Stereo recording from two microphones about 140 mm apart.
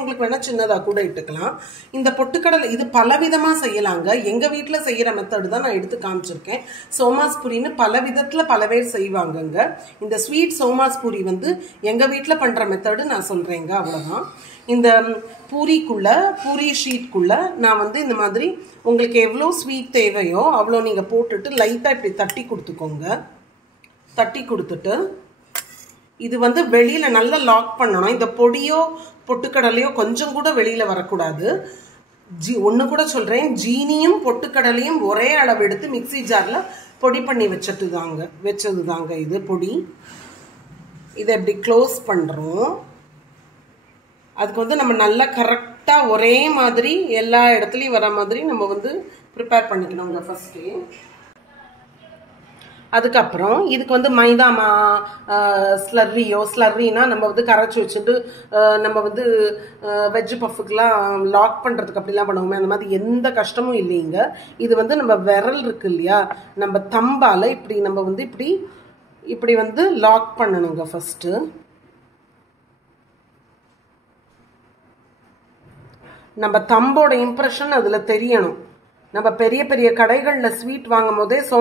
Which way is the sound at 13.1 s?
40° right (ahead or behind).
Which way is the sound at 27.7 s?
30° right (ahead or behind).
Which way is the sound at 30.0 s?
25° right (ahead or behind).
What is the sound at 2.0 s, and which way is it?
A woman's voice, 45° right (ahead or behind).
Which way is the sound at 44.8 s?
30° right (ahead or behind).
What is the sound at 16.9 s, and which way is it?
A woman's voice, 45° right (ahead or behind).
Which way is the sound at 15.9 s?
30° right (ahead or behind).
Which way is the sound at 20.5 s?
40° right (ahead or behind).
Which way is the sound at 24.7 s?
35° right (ahead or behind).